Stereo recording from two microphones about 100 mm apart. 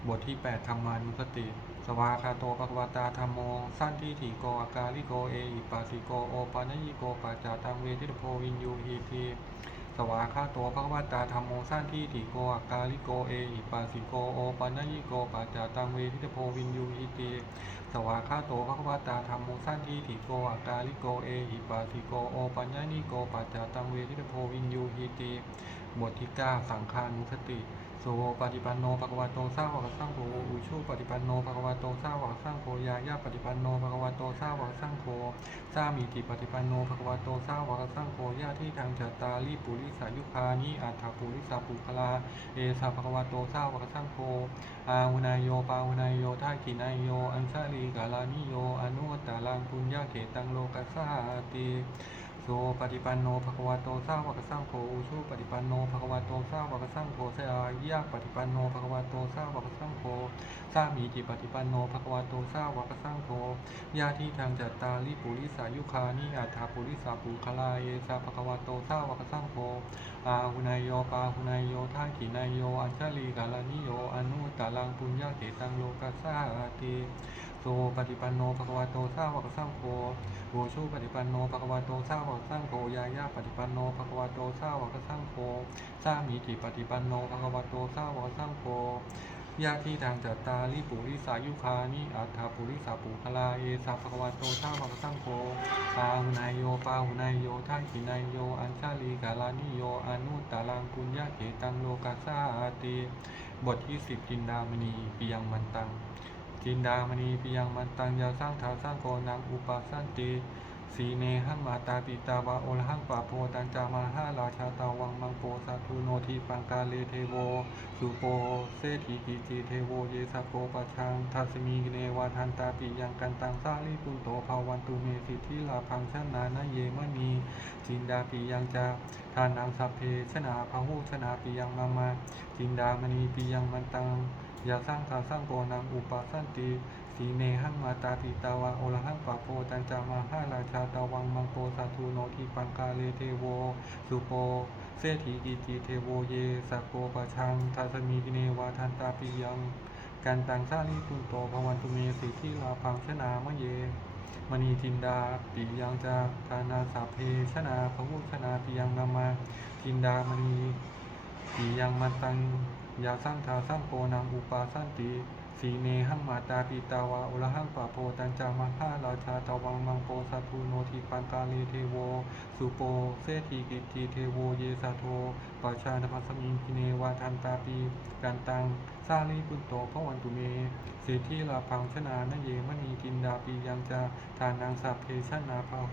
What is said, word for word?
บทที่แปดธรรมานุสติสวากขาโตภควตาธัมโมสันทิฏฐิโกอากาลิโกเอหิปัสสิโกโอปาญิโกปัจจตังเวทิตโพวินยูหิติสวากขาโตภควตาธัมโมสันทิฏฐิโกอากาลิโกเอหิปัสสิโกโอปาญิโกปัจจตังเวทิตโพวินยูหิติสวากขาโตภควตาธัมโมสันทิฏฐิโกอากาลิโกเอหิปัสสิโกโอปาญิโกปัจจตังเวทิตโพวินยูหิติบทที่เก้าสังฆานุสติโสปฏิปันโนภควโตสาวกสังโฆอุชุปฏิปันโนภควโตสาวกสังโฆยายาปฏิปันโนภควโตสาวกสังโฆสามีติปฏิปันโนภควโตสาวกสังโฆญาที่ทางจัตตาลีปุริสายุคานิอัฏฐปุริสาปุคลาเอสาภควโตสาวกสังโฆอาหุนายโยปาหุนายโยทักขินายโยอัญชลีกาลานิโยอนุตตาลังปุญญาเขตังโลกัสสาติโสปฏิปันโนภควโตสาวกสังโฆอุชุปฏิปันโนภควโตสาวกสังโฆสยาปฏิปันโนภควโตสาวกสังโฆสามีจิปฏิปันโนภควโตสาวกสังโฆญาติทางจัตตาลิปุริสายุคานิอัฏฐปุริสาปุคลาเยสาภควโตสาวกสังโฆอาหุนายโยปาหุนายโยทักขินายโยอัญชลีกาลานิโยอนุตตาลังปุญญาเขตังโลกัสสาติโสปฏิปันโนภควโตสาวกสังโฆโวชุปฏิปันโนภควโตสาวกสังโฆยายาปฏิปันโนภควโตสาวกสังโฆสามีจิปฏิปันโนภควโตสาวกสังโฆญาติทางจัตตาลิปุริสายุคานิอัฏฐปุริสาปุคลาเอสาภควโตสาวกสังโฆปาหุนายโยปาหุนายโยทักขินายโยอัญชลีกาลานิโยอนุตตาลังปุญญาเขตังโลกัสสาติบทที่สิบจินดามณีปิยังมันตังจินดามณีปิยังมันตังยาสร้างทาสร้างโกนังอุปาสันติสีเนหังมาตาปิตาวะโอลหังปะโพตัญจามาหาราชาตาวังมังโปสัตุโนทีปังกาเลเทโวสุโปเสถีกิจิเทโวเยสโกปัชังทัสมีเนวาทันตาปิยังกันตังสาลิปุนโตภาวันตุเมสิทธิลาพังชนะนะเยมณีจินดาปิยังจาทานังสัพเพชนะพหุชนะปิยังมามาจินดามณีปิยังมันตังยาสร้างทาสร้างโกนังอุปาสันติสีเนหังมาตาปิตาวะโอลหังปะโพตัญจามาหาราชาตาวังมังโปสัตุโนทีปังกาเลเทโวสุโปเสถีกิจิเทโวเยสโกปะชังทัสมีกิเนวาทันตาปิยังกันตังสาลิปุนโตภวันตุเมสิทธิลาพังชนามะเยมณีจินดาปิยังจาทานาสัพเพชนะพหุชนะปิยังนามาจินดามณีปิยังมันตังยาสร้างทาสร้างโกนังอุปาสันติสีเนหังมาตาปิตาวะโอลหังปะโพตัญจามาหาราชาตาวังมังโปสัตุโนทีปังกาเลเทโวสุโปเสถีกิจิเทโวเยสโทปะชานะภัสมิงกิเนวาทันตาปิกันตังสาลิปุนโตภวันตุเมสิทธิลาพังชนะนะเยมณีจินดาปิยังจาทานังสัพเพชนะพา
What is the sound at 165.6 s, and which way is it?
Speech, 15° left (ahead or behind).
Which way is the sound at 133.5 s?
10° left (ahead or behind).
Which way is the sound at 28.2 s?
15° left (ahead or behind).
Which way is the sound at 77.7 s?
15° left (ahead or behind).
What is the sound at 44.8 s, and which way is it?
Speech, 15° left (ahead or behind).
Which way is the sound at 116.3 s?
15° left (ahead or behind).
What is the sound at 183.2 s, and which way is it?
Speech, 15° left (ahead or behind).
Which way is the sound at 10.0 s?
10° left (ahead or behind).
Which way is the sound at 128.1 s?
15° left (ahead or behind).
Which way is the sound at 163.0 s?
15° left (ahead or behind).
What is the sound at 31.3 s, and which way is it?
Speech, 20° left (ahead or behind).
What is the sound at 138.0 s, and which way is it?
Speech, 10° left (ahead or behind).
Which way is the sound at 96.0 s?
15° left (ahead or behind).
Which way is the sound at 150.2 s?
15° left (ahead or behind).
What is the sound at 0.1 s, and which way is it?
Speech, 15° left (ahead or behind).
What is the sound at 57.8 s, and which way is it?
Speech, 10° left (ahead or behind).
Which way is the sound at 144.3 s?
15° left (ahead or behind).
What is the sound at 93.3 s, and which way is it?
Speech, 15° left (ahead or behind).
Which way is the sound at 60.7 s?
15° left (ahead or behind).